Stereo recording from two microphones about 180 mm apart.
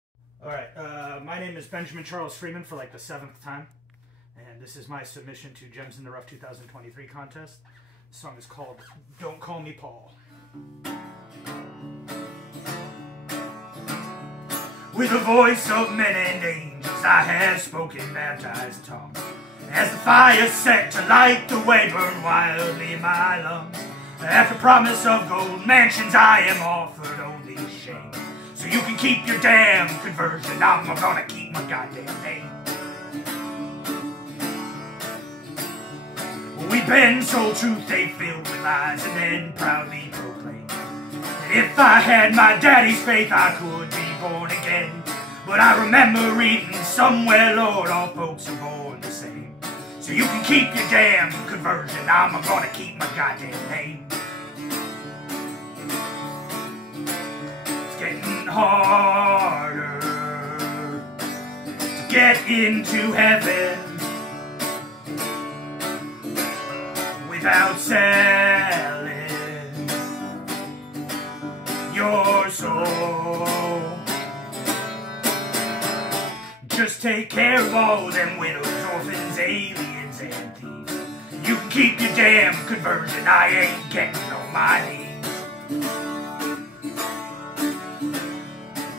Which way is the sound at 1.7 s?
5° right (ahead or behind).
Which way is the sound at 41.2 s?
Centre (ahead or behind).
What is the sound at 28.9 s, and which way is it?
Speech, centre (ahead or behind).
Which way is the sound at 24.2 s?
5° right (ahead or behind).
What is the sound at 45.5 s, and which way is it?
Music, centre (ahead or behind).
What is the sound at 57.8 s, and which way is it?
Music, centre (ahead or behind).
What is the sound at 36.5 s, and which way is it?
Speech, centre (ahead or behind).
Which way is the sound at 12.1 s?
5° right (ahead or behind).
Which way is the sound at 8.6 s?
Centre (ahead or behind).